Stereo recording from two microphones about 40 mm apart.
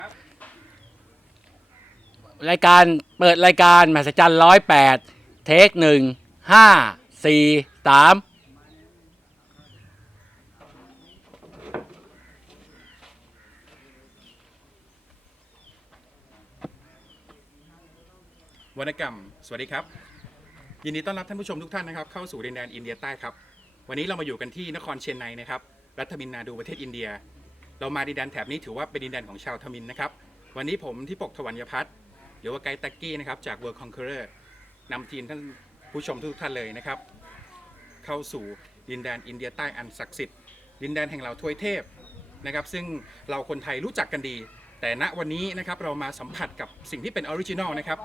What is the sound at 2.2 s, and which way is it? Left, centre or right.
Speech, centre.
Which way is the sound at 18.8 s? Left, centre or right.
Centre.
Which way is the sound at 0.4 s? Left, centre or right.
Left.